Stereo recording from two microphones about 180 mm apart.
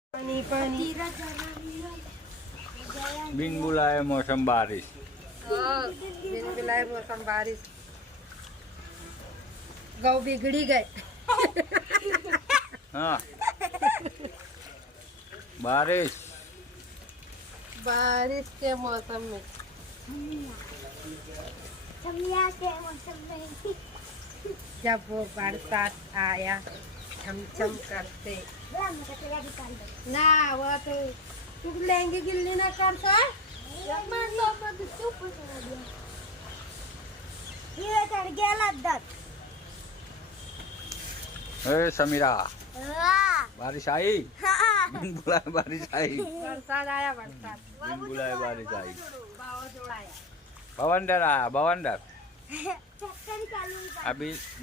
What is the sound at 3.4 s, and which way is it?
Speech, 15° left (ahead or behind).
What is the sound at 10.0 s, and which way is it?
Speech, 75° right (ahead or behind).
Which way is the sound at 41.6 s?
15° left (ahead or behind).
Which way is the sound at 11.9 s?
90° right.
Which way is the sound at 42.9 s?
5° right (ahead or behind).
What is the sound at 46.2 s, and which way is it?
Speech, 10° right (ahead or behind).